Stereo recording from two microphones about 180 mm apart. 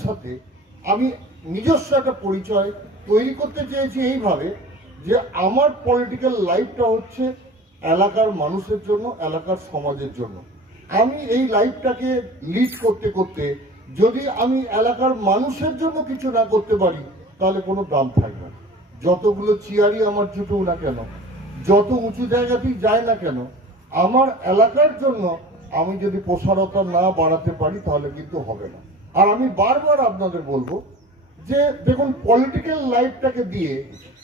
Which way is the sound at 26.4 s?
55° right (ahead or behind).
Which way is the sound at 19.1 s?
15° right (ahead or behind).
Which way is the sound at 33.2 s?
15° right (ahead or behind).